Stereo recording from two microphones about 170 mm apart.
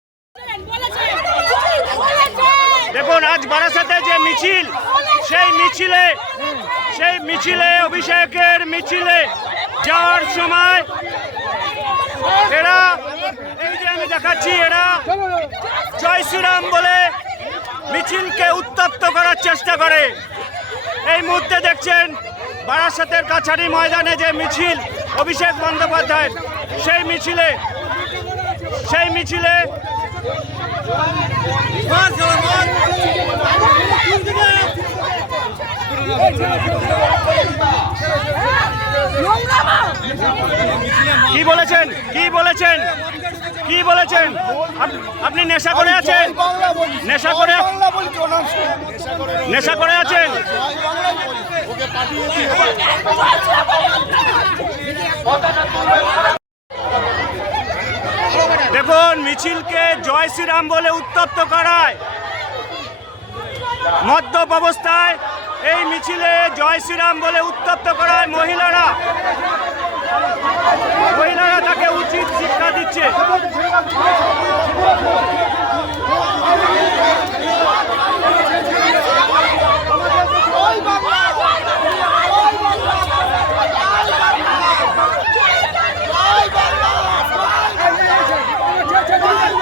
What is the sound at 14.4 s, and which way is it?
A man's voice, 10° left (ahead or behind).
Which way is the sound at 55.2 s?
30° right (ahead or behind).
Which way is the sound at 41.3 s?
25° right (ahead or behind).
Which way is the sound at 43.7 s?
35° right (ahead or behind).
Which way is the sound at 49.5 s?
Centre (ahead or behind).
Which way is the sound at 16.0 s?
5° left (ahead or behind).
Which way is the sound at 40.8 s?
55° right (ahead or behind).